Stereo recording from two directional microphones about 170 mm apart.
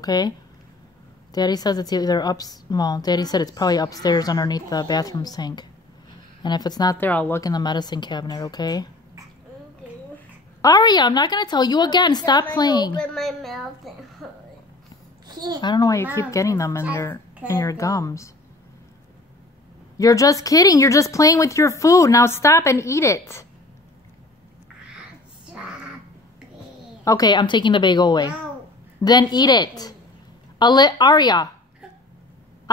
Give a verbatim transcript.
Okay? Daddy says it's either up... Well, Daddy said it's probably upstairs underneath the bathroom sink. And if it's not there, I'll look in the medicine cabinet, okay? Okay. Aria, I'm not going to tell you again. Stop playing. Open my mouth and I don't know why you keep getting them in your, in your gums. You're just kidding. You're just playing with your food. Now stop and eat it. Okay, I'm taking the bagel away. Then eat it. Ali- Aria.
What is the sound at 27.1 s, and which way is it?
Speech, 25° left (ahead or behind).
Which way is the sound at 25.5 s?
5° right (ahead or behind).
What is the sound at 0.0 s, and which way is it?
Speech, 25° left (ahead or behind).